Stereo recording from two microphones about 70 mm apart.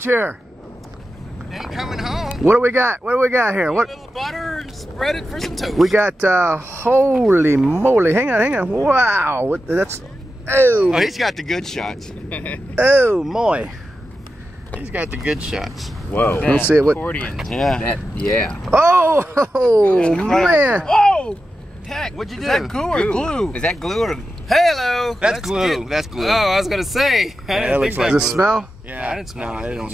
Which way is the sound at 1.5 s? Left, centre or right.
Centre.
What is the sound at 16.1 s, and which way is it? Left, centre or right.
Speech, left.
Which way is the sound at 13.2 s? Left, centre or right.
Centre.